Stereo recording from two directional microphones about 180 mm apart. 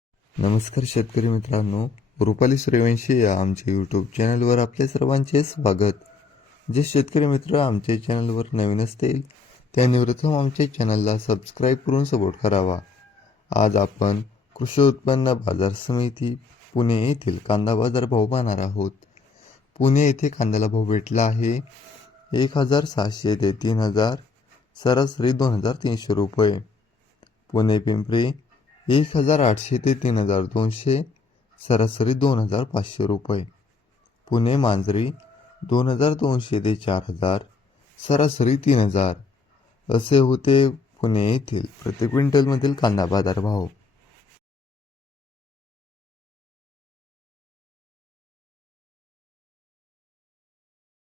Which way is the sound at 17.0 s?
30° left (ahead or behind).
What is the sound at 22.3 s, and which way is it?
Speech, 25° left (ahead or behind).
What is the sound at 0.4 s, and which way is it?
Speech, 35° left (ahead or behind).